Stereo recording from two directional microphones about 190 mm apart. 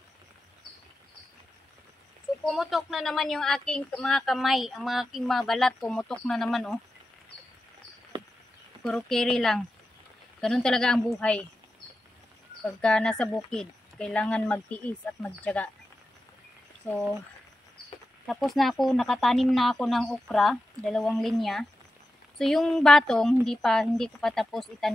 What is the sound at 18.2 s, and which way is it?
Speech, centre (ahead or behind).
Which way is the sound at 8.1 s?
25° right (ahead or behind).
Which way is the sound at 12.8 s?
5° left (ahead or behind).